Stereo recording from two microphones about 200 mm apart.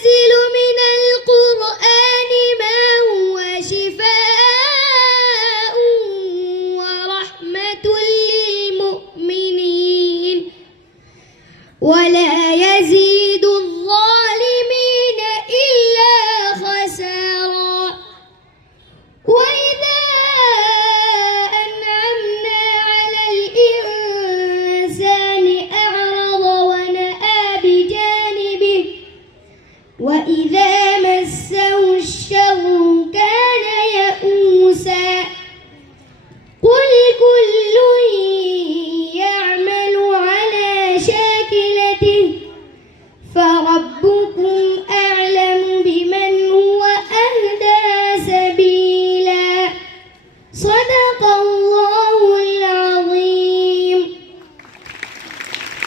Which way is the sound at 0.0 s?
65° left (ahead or behind).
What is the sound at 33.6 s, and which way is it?
Female singing, 35° left (ahead or behind).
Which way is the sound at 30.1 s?
35° left (ahead or behind).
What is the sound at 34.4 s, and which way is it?
Child singing, 35° left (ahead or behind).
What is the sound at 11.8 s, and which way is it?
Child singing, 65° left (ahead or behind).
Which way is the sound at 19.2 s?
40° left (ahead or behind).